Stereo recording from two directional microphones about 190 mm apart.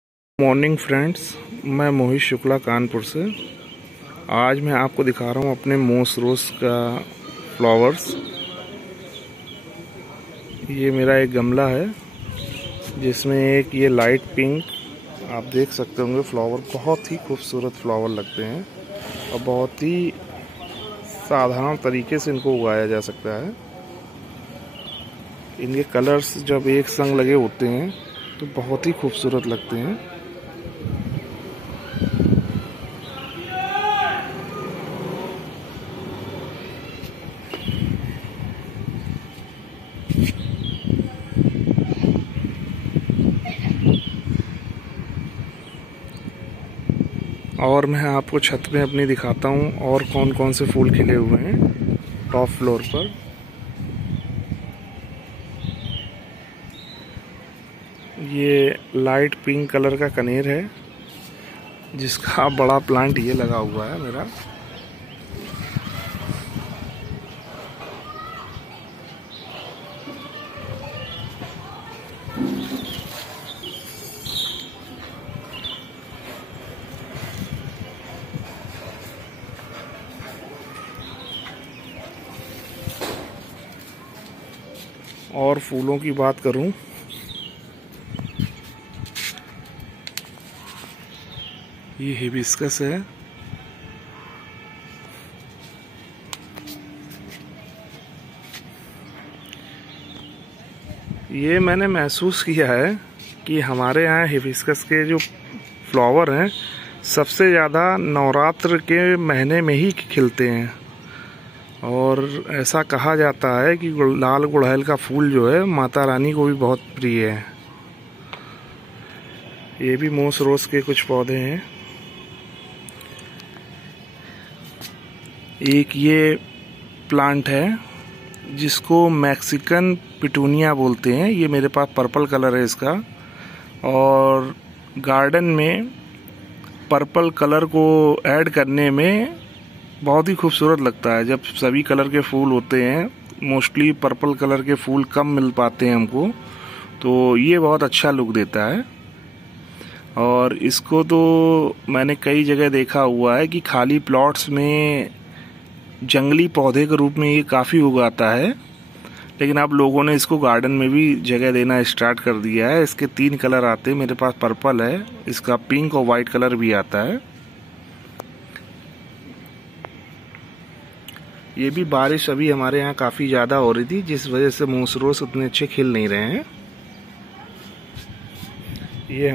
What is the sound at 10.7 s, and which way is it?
Speech, 5° left (ahead or behind).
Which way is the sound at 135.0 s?
Centre (ahead or behind).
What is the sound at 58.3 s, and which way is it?
Speech, 5° left (ahead or behind).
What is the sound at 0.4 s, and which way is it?
Speech, centre (ahead or behind).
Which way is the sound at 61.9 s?
10° left (ahead or behind).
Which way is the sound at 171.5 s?
5° left (ahead or behind).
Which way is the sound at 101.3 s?
5° left (ahead or behind).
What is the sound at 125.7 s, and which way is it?
Speech, 10° left (ahead or behind).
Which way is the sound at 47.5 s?
Centre (ahead or behind).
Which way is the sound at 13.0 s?
10° left (ahead or behind).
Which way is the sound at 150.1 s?
5° right (ahead or behind).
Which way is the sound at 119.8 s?
10° left (ahead or behind).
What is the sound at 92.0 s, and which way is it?
Speech, 5° left (ahead or behind).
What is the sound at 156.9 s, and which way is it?
Speech, 5° right (ahead or behind).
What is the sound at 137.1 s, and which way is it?
Speech, centre (ahead or behind).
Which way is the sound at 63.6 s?
10° right (ahead or behind).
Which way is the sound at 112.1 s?
Centre (ahead or behind).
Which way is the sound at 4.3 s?
5° left (ahead or behind).